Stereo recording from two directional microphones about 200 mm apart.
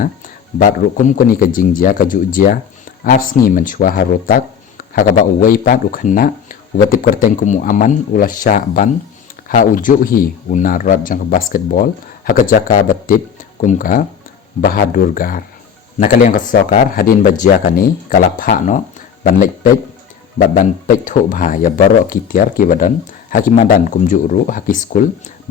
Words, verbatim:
bat rukum koni ka jingjia ka jujia arsni menshwa harotak hakaba uwei pat ukhanna ubatip kerteng kumu aman ula syaban ha ujuhi unarat jang basketball hakajaka batip kumka bahadurgar nakali yang kasokar hadin bajia kani kalapha no ban lekpek bat ban pek tho bha ya barok kitiar ki badan hakimadan kumju ru haki school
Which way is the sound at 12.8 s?
40° left (ahead or behind).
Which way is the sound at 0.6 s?
40° left (ahead or behind).